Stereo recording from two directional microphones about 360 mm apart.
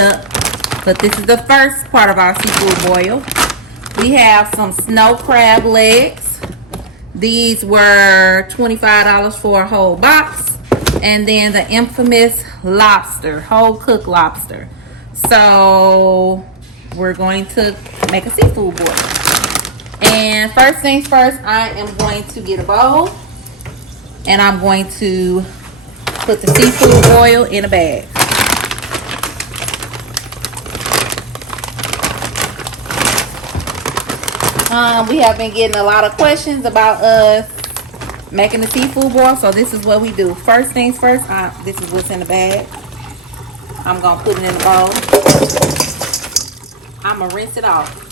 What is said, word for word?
up, but this is the first part of our seafood boil. We have some snow crab legs. These were twenty-five dollars for a whole box. And then the infamous lobster, whole cooked lobster. So we're going to make a seafood boil. And first things first, I am going to get a bowl. And I'm going to put the seafood oil in a bag. Um, we have been getting a lot of questions about us making the seafood boil, so this is what we do. First things first, I, this is what's in the bag. I'm going to put it in the bowl. I'm going to rinse it off.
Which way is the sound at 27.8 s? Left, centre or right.
Centre.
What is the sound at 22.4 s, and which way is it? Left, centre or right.
Music, right.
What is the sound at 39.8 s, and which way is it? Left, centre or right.
Speech, right.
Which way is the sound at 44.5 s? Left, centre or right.
Centre.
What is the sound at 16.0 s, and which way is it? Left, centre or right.
Music, right.